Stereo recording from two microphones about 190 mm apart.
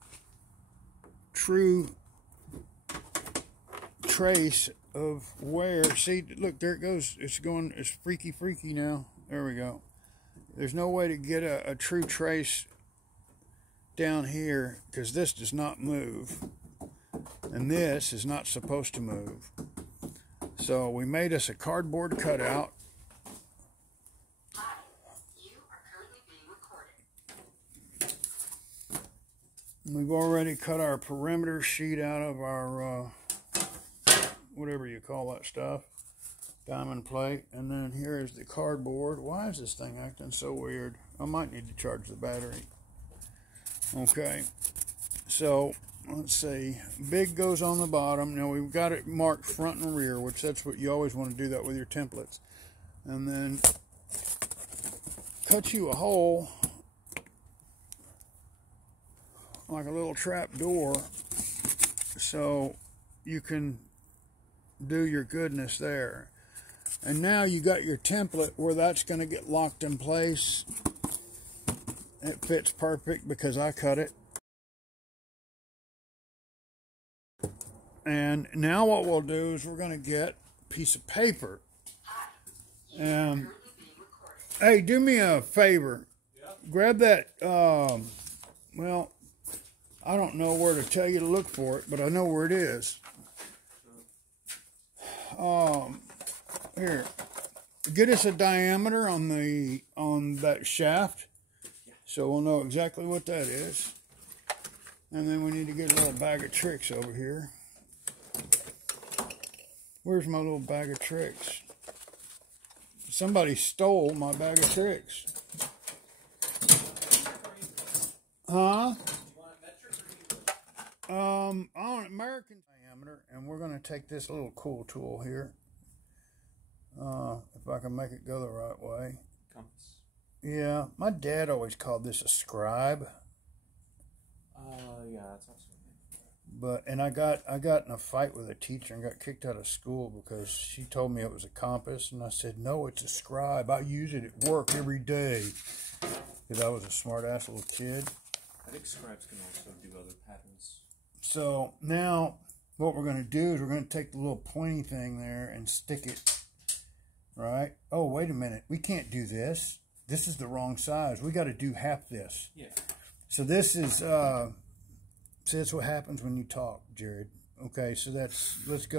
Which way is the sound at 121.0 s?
45° right (ahead or behind).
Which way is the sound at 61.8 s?
Centre (ahead or behind).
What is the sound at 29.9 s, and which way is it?
Speech, 20° right (ahead or behind).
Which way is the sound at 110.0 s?
45° right (ahead or behind).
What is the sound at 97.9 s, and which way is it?
Speech, 50° right (ahead or behind).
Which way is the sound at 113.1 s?
45° right (ahead or behind).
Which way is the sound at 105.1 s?
50° right (ahead or behind).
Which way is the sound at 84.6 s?
50° right (ahead or behind).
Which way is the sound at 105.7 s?
50° right (ahead or behind).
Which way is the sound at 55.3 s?
30° right (ahead or behind).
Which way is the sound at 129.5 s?
5° right (ahead or behind).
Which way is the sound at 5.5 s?
35° left (ahead or behind).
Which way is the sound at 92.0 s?
20° right (ahead or behind).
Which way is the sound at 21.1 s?
5° left (ahead or behind).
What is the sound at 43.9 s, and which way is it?
Speech, centre (ahead or behind).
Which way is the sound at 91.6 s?
40° right (ahead or behind).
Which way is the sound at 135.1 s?
10° right (ahead or behind).